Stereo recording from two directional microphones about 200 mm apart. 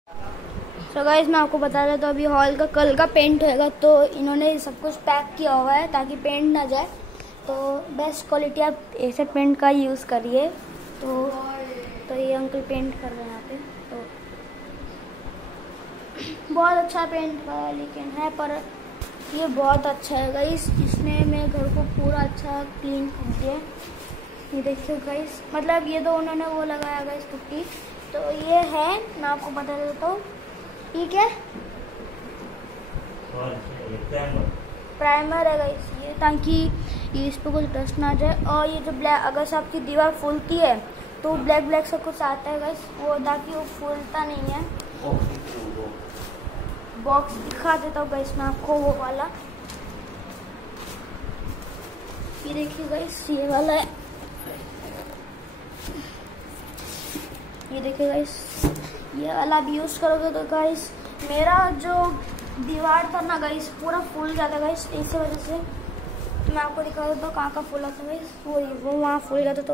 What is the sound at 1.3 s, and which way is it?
A woman's voice, 10° left (ahead or behind).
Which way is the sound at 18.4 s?
Centre (ahead or behind).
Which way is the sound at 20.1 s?
15° left (ahead or behind).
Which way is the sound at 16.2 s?
5° right (ahead or behind).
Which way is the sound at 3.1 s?
30° left (ahead or behind).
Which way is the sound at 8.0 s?
15° left (ahead or behind).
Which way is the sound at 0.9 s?
5° right (ahead or behind).